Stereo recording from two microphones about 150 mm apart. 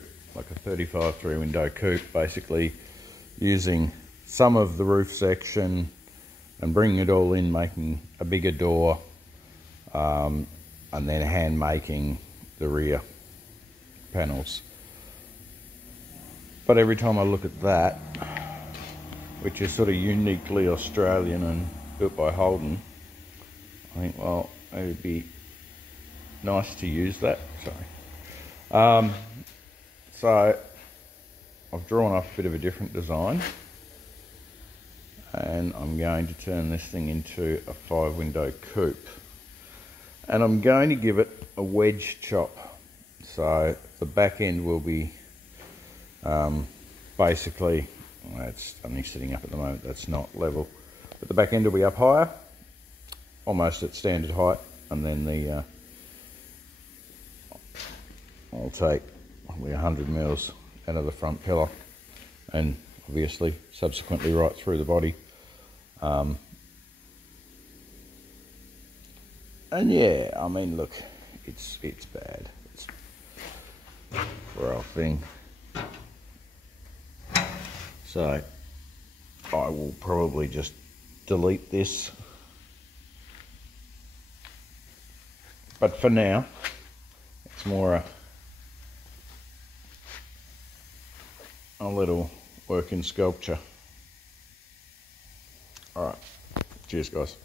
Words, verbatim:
like a thirty-five three window coupe, basically using some of the roof section and bringing it all in, making a bigger door, um, and then hand making the rear panels. But every time I look at that, which is sort of uniquely Australian and built by Holden, I think, well, it would be nice to use that. Sorry. Um, so I've drawn up a bit of a different design, and I'm going to turn this thing into a five window coupe, and I'm going to give it a wedge chop. So the back end will be um, basically, well, it's only sitting up at the moment, that's not level, but the back end will be up higher, almost at standard height, and then the uh, I'll take probably one hundred mils out of the front pillar, and obviously subsequently right through the body. Um, and yeah, I mean, look, it's it's bad. It's for our thing. So I will probably just delete this. But for now, it's more a, a little work in sculpture. All right, cheers guys.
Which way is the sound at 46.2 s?
20° right (ahead or behind).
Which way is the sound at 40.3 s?
15° right (ahead or behind).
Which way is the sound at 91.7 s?
5° right (ahead or behind).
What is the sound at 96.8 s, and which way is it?
Speech, centre (ahead or behind).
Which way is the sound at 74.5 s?
10° right (ahead or behind).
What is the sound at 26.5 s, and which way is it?
Speech, 10° right (ahead or behind).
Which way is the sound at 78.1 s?
5° right (ahead or behind).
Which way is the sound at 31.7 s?
10° right (ahead or behind).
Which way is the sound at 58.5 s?
15° right (ahead or behind).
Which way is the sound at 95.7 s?
Centre (ahead or behind).